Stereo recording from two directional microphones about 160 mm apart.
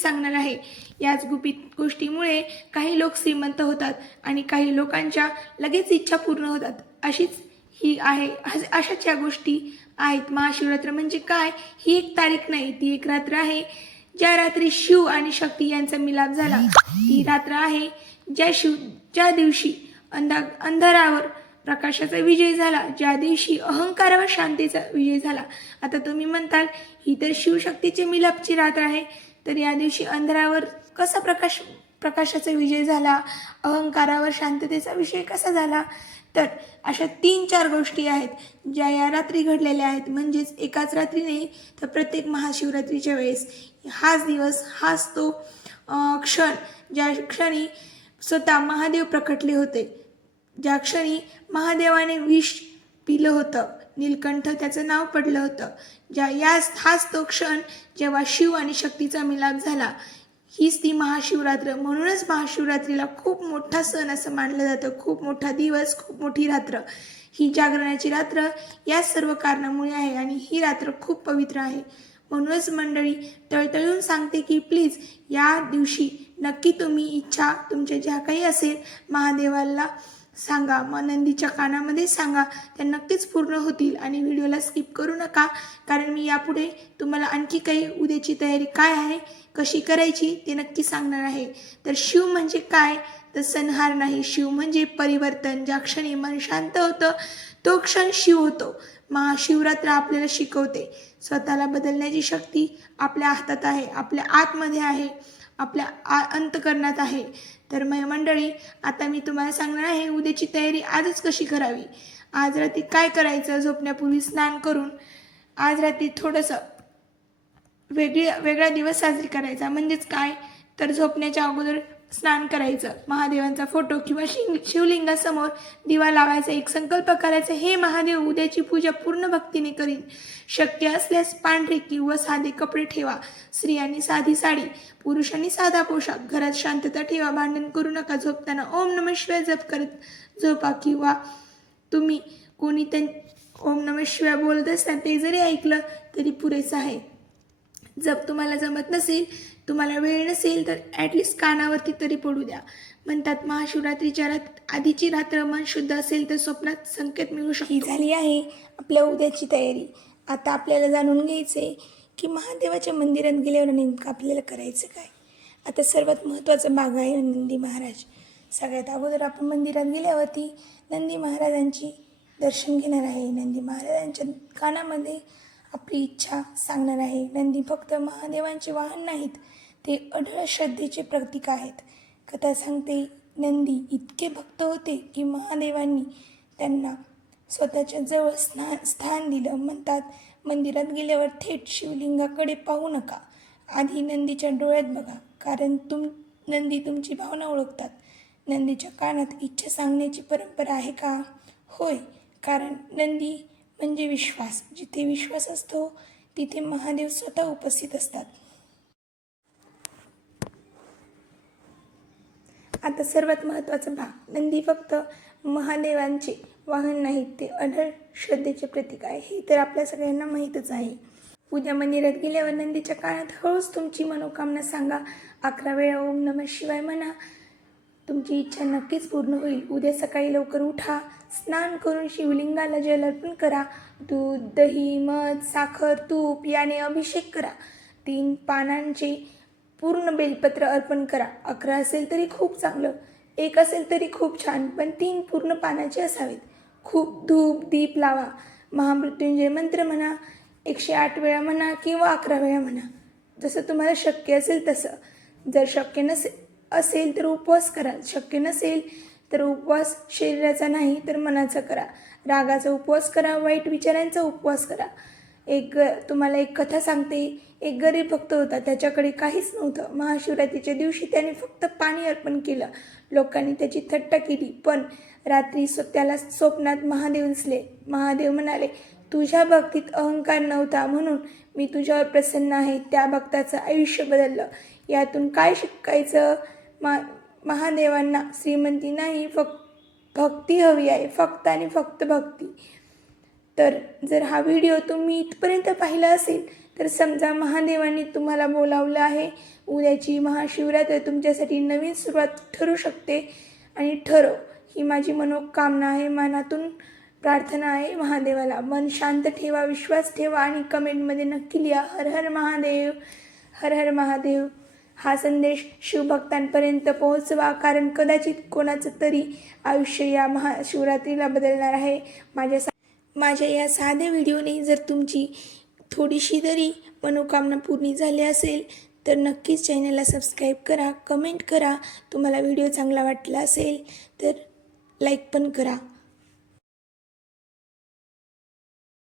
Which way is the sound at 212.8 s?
10° right (ahead or behind).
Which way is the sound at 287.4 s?
15° right (ahead or behind).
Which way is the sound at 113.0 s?
5° left (ahead or behind).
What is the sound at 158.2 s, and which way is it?
A woman's voice, 30° right (ahead or behind).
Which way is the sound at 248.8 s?
15° right (ahead or behind).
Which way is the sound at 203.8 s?
35° right (ahead or behind).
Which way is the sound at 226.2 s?
15° right (ahead or behind).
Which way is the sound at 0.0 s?
5° left (ahead or behind).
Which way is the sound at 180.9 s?
30° right (ahead or behind).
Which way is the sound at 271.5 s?
15° right (ahead or behind).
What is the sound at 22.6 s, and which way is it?
A woman's voice, 10° left (ahead or behind).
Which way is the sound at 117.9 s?
Centre (ahead or behind).